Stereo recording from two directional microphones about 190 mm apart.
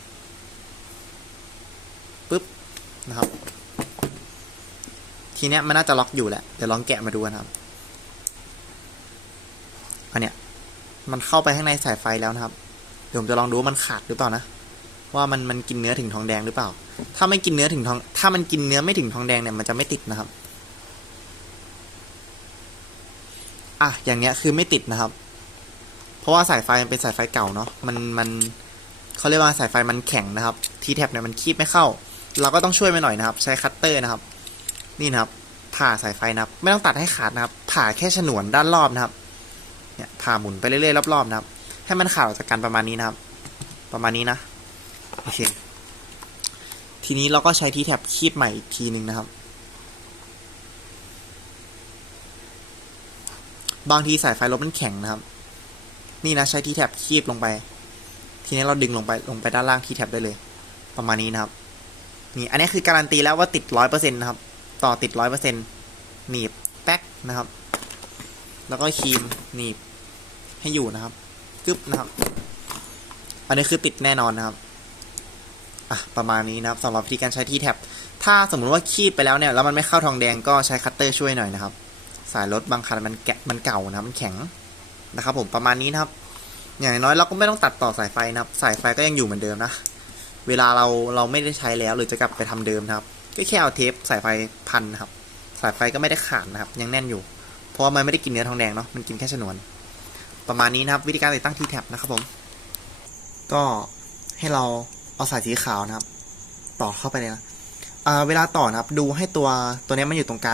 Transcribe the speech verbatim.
ปุ๊บนะครับทีเนี้ยมันน่าจะล็อกอยู่แหละเดี๋ยวลองแกะมาดูกันครับอันเนี้ยมันเข้าไปข้างในสายไฟแล้วนะครับเดี๋ยวผมจะลองดูว่ามันขาดหรือเปล่านะว่ามันมันกินเนื้อถึงทองแดงหรือเปล่าถ้าไม่กินเนื้อถึงทองถ้ามันกินเนื้อไม่ถึงทองแดงเนี่ยมันจะไม่ติดนะครับอ่ะอย่างเนี้ยคือไม่ติดนะครับเพราะว่าสายไฟมันเป็นสายไฟเก่าเนาะมันมันเขาเรียกว่าสายไฟมันแข็งนะครับทีแท็บเนี่ยมันคีบไม่เข้าเราก็ต้องช่วยไปหน่อยนะครับใช้คัตเตอร์นะครับนี่นะครับผ่าสายไฟนะครับไม่ต้องตัดให้ขาดนะครับผ่าแค่ฉนวนด้านรอบนะครับเนี่ยผ่าหมุนไปเรื่อยๆรอบๆนะครับให้มันขาดออกจากกันประมาณนี้นะครับประมาณนี้นะโอเคทีนี้เราก็ใช้ทีแท็บคีบใหม่อีกทีหนึ่งนะครับบางทีสายไฟรถมันแข็งนะครับนี่นะใช้ทีแท็บคีบลงไปทีนี้เราดึงลงไปลงไปด้านล่างทีแท็บได้เลยประมาณนี้นะครับนี่อันนี้คือการันตีแล้วว่าติด ร้อยเปอร์เซ็นต์ นะครับต่อติด ร้อยเปอร์เซ็นต์ หนีบแป๊กนะครับแล้วก็ครีมหนีบให้อยู่นะครับกึ๊บนะครับอันนี้คือติดแน่นอนนะครับอ่ะประมาณนี้นะครับสำหรับวิธีการใช้ทีแท็บถ้าสมมุติว่าคีบไปแล้วเนี่ยแล้วมันไม่เข้าทองแดงก็ใช้คัตเตอร์ช่วยหน่อยนะครับสายรถบางคันมันแกะมันเก่านะมันแข็งนะครับผมประมาณนี้นะครับอย่างน้อยเราก็ไม่ต้องตัดต่อสายไฟนะครับสายไฟก็ยังอยู่เหมือนเดิมนะเวลาเราเราไม่ได้ใช้แล้วหรือจะกลับไปทำเดิมนะครับก็แค่เอาเทปสายไฟพันนะครับสายไฟก็ไม่ได้ขาดนะครับยังแน่นอยู่เพราะว่ามันไม่ได้กินเนื้อทองแดงเนาะมันกินแค่ฉนวนประมาณนี้นะครับวิธีการติดตั้งทีแท็บนะครับผมก็ให้เราเอาสายสีขาวนะครับต่อเข้าไปเลยนะอ่าเวลาต่อนะครับดูให้ตัวตัวนี้มันอยู่ตรงกลาง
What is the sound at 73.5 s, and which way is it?
Speech, 25° right (ahead or behind).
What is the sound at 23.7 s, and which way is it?
Speech, 20° right (ahead or behind).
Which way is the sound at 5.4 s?
20° right (ahead or behind).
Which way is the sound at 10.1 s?
15° right (ahead or behind).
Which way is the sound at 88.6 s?
20° right (ahead or behind).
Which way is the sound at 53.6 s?
25° right (ahead or behind).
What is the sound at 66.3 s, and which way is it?
Speech, 20° right (ahead or behind).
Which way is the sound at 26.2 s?
20° right (ahead or behind).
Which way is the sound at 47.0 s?
30° right (ahead or behind).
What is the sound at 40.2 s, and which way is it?
Speech, 15° right (ahead or behind).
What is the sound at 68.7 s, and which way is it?
Speech, 25° right (ahead or behind).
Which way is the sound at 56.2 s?
25° right (ahead or behind).